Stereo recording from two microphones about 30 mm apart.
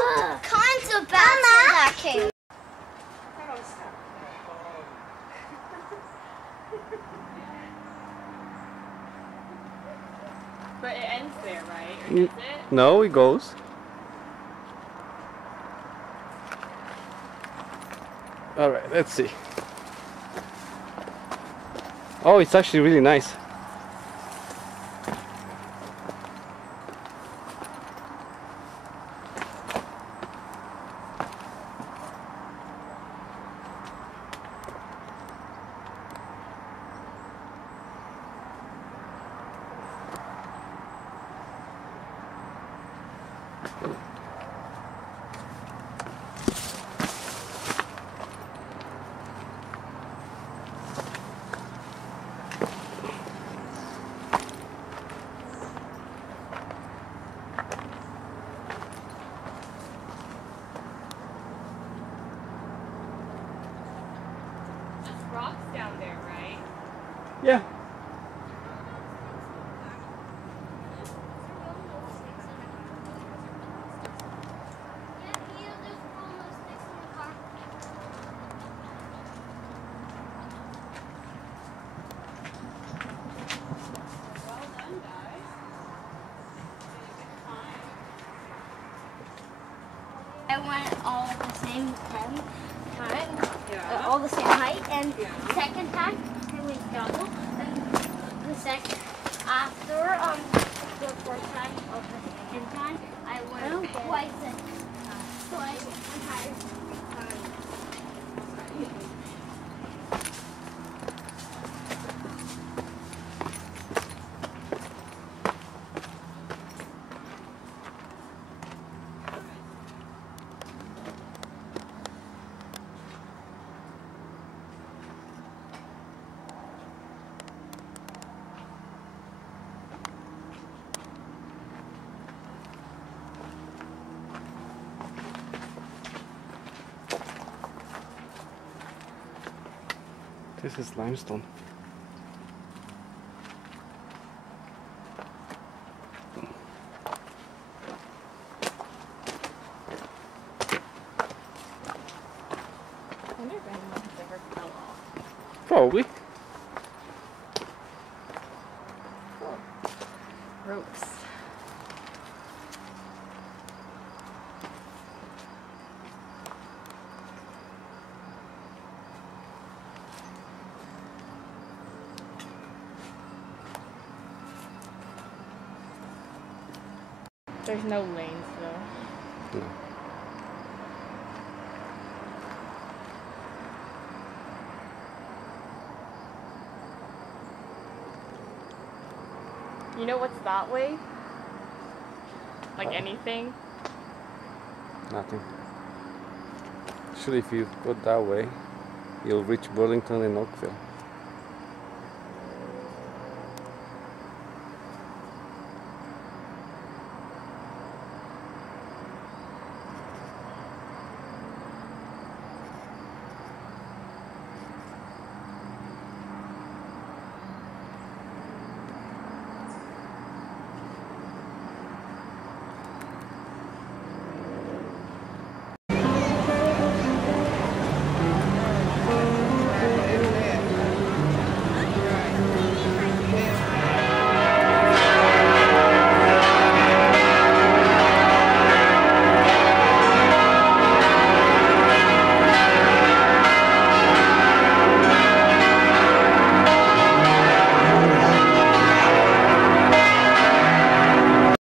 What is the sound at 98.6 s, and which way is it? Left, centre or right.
Speech, centre.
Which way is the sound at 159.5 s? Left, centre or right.
Centre.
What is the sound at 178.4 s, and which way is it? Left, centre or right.
Air conditioning, centre.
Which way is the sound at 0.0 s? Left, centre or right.
Centre.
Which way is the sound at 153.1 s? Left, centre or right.
Centre.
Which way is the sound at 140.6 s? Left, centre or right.
Centre.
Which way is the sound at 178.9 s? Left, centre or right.
Centre.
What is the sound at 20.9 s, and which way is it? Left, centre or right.
Walk, centre.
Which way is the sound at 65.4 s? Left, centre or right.
Centre.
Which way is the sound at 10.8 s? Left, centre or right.
Centre.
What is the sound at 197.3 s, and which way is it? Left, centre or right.
Speech, centre.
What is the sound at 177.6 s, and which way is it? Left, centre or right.
Speech, left.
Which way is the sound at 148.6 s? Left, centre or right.
Centre.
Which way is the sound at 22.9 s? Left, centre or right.
Centre.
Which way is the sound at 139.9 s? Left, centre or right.
Centre.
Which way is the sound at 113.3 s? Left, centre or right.
Centre.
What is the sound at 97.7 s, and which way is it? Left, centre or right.
Vehicle, centre.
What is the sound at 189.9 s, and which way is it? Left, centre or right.
Speech, centre.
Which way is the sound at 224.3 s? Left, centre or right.
Centre.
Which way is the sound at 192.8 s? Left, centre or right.
Centre.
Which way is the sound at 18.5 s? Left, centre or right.
Centre.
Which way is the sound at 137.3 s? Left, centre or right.
Centre.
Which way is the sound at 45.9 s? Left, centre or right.
Centre.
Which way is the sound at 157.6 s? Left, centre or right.
Centre.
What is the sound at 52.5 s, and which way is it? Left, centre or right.
Walk, centre.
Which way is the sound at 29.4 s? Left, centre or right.
Centre.